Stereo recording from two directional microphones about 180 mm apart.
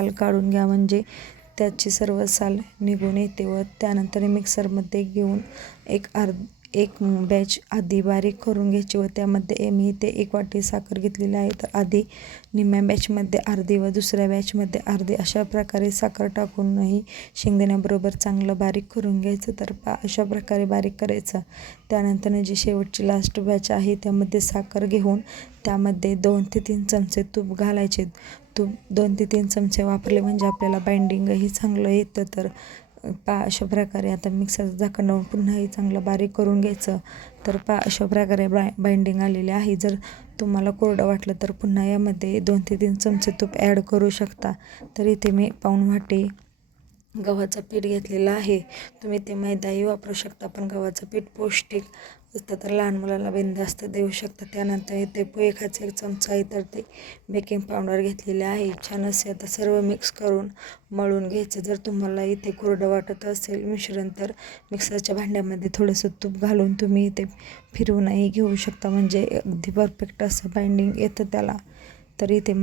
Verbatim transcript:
साल काढून घ्या, म्हणजे त्याची सर्व साल निघून येते. व त्यानंतर मिक्सरमध्ये घेऊन एक अर्ध एक बॅच आधी बारीक करून घ्यायची व त्यामध्ये मी इथे एक वाटी साखर घेतलेली आहे. तर आधी निम्म्या बॅचमध्ये अर्धी व दुसऱ्या बॅचमध्ये अर्धी अशा प्रकारे साखर टाकूनही शेंगदाण्याबरोबर चांगलं बारीक करून घ्यायचं. तर अशा प्रकारे बारीक करायचं. त्यानंतर जी शेवटची लास्ट बॅच आहे त्यामध्ये साखर घेऊन त्यामध्ये दोन ते तीन चमचे तूप घालायचे. तूप दोन ते तीन चमचे वापरले म्हणजे आपल्याला बाइंडिंगही चांगलं येतं. तर पा अशा प्रकारे आता मिक्सरचं झाकण लावून पुन्हाही चांगलं बारीक करून घ्यायचं. तर पा अशा प्रकारे बाय बाइंडिंग आलेली आहे. जर तुम्हाला कोरडं वाटलं तर पुन्हा यामध्ये दोन ते तीन चमचे तूप ॲड करू शकता. तर इथे मी पाऊण वाटी गव्हाचं पीठ घेतलेलं आहे. तुम्ही ते मैदाही वापरू शकता, पण गव्हाचं पीठ पौष्टिक असतं तर लहान मुलाला बिनधास्त देऊ शकता. त्यानंतर इथे पोहे खायचा एक चमचा आहे तर ते बेकिंग पावडर घेतलेले आहे. छान असे आता सर्व मिक्स करून मळून घ्यायचं. जर तुम्हाला इथे कोरडं वाटत असेल मिश्रण तर मिक्सरच्या भांड्यामध्ये थोडंसं तूप घालून तुम्ही इथे फिरवूनही घेऊ शकता, म्हणजे अगदी परफेक्ट असं बाइंडिंग येतं त्याला. तर इथे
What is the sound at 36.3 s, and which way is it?
A woman's voice, 35° right (ahead or behind).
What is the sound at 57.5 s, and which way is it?
Speech, 45° right (ahead or behind).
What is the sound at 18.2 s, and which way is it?
A woman's voice, 40° right (ahead or behind).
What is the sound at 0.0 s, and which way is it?
Speech, 45° right (ahead or behind).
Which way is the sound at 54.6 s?
45° right (ahead or behind).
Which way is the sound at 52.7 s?
45° right (ahead or behind).